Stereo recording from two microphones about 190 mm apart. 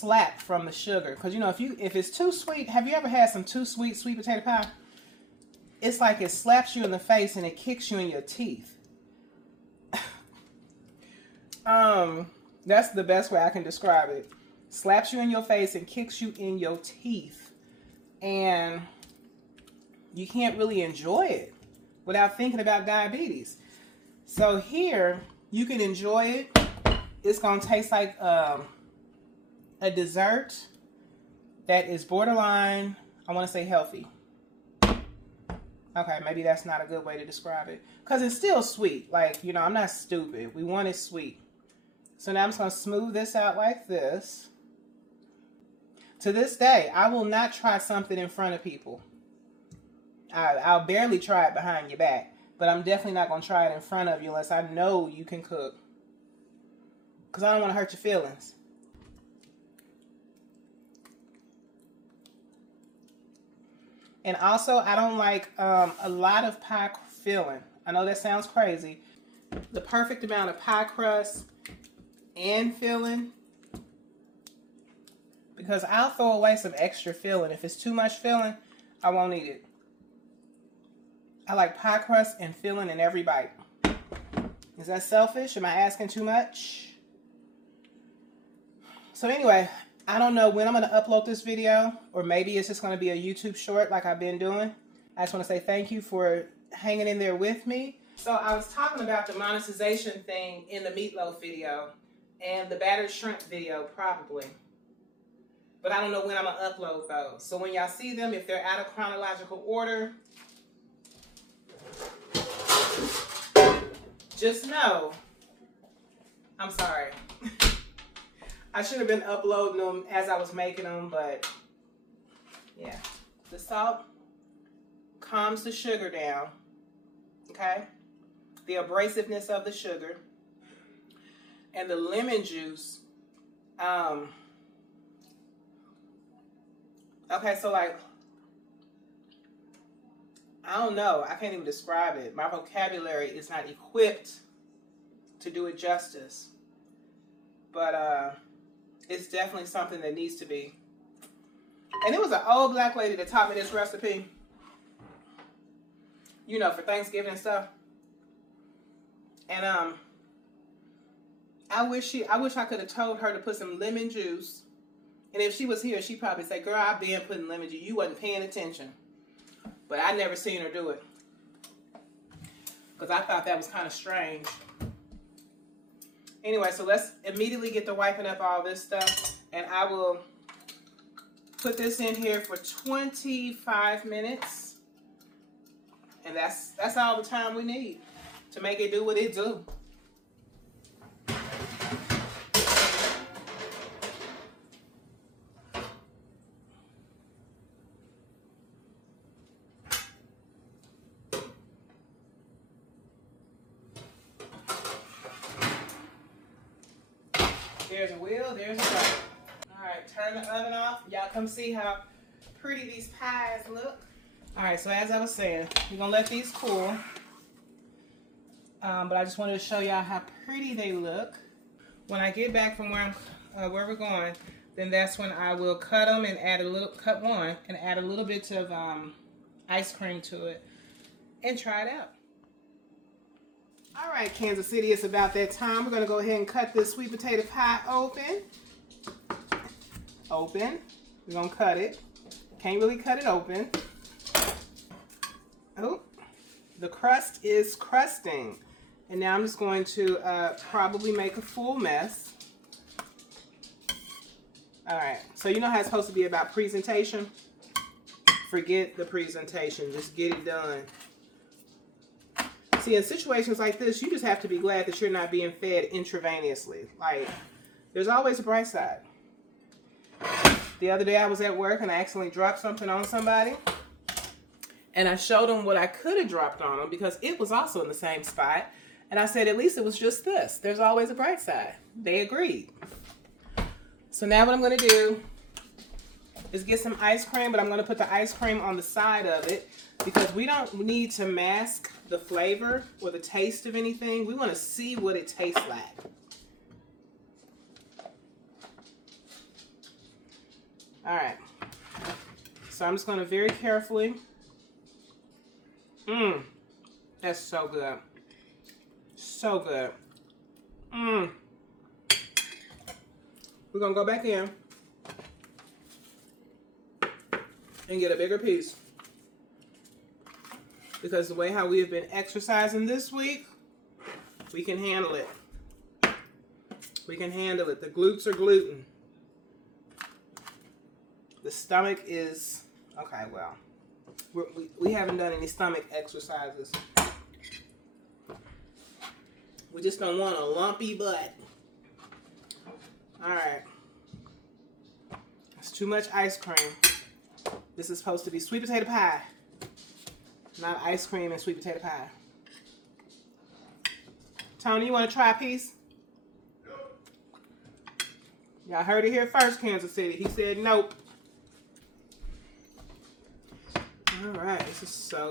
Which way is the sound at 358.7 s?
15° right (ahead or behind).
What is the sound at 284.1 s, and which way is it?
Speech, 55° right (ahead or behind).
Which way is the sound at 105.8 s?
Centre (ahead or behind).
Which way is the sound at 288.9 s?
20° right (ahead or behind).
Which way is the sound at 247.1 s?
10° right (ahead or behind).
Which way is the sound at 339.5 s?
25° right (ahead or behind).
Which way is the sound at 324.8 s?
20° right (ahead or behind).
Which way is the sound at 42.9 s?
35° right (ahead or behind).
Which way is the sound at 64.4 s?
20° right (ahead or behind).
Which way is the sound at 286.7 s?
15° right (ahead or behind).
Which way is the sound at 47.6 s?
45° right (ahead or behind).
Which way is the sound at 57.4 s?
45° right (ahead or behind).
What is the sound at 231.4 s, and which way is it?
A woman's voice, 65° right (ahead or behind).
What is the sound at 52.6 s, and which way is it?
Speech, 30° right (ahead or behind).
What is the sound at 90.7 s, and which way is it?
A man's voice, 45° right (ahead or behind).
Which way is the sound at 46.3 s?
15° right (ahead or behind).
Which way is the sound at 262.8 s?
15° right (ahead or behind).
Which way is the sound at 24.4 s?
35° right (ahead or behind).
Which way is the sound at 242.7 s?
15° right (ahead or behind).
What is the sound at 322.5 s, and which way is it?
Speech, 40° right (ahead or behind).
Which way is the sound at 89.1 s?
40° right (ahead or behind).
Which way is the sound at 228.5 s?
35° right (ahead or behind).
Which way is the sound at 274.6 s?
55° right (ahead or behind).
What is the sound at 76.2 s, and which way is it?
Speech, 40° right (ahead or behind).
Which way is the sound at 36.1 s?
15° right (ahead or behind).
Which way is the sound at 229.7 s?
45° right (ahead or behind).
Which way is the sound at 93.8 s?
20° right (ahead or behind).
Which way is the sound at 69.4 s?
20° right (ahead or behind).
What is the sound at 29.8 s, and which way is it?
Speech, 15° right (ahead or behind).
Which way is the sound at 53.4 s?
30° right (ahead or behind).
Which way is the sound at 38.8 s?
40° right (ahead or behind).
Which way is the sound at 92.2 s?
15° right (ahead or behind).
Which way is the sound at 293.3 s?
20° right (ahead or behind).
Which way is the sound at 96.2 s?
15° right (ahead or behind).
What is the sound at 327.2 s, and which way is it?
Speech, 15° right (ahead or behind).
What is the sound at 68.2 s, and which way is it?
Speech, 35° right (ahead or behind).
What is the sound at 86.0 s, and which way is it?
Speech, 15° right (ahead or behind).